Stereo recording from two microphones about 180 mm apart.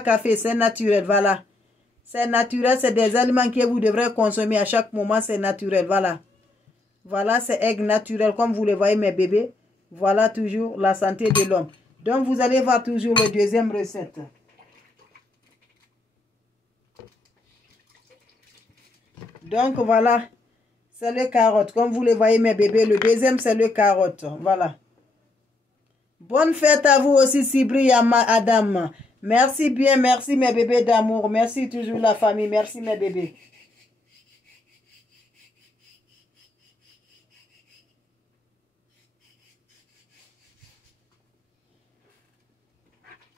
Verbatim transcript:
café, c'est naturel, voilà. C'est naturel, c'est des aliments que vous devrez consommer à chaque moment, c'est naturel, voilà. Voilà, c'est aigre naturel, comme vous le voyez, mes bébés. Voilà toujours la santé de l'homme. Donc, vous allez voir toujours la deuxième recette. Donc, voilà, c'est le carotte. Comme vous le voyez, mes bébés, le deuxième, c'est le carotte. Voilà. Bonne fête à vous aussi, Sibri Yama Adam. Merci bien, merci mes bébés d'amour. Merci toujours la famille, merci mes bébés.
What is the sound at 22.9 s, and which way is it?
Speech, 10° left (ahead or behind).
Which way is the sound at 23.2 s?
10° right (ahead or behind).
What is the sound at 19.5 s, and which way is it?
Speech, 5° right (ahead or behind).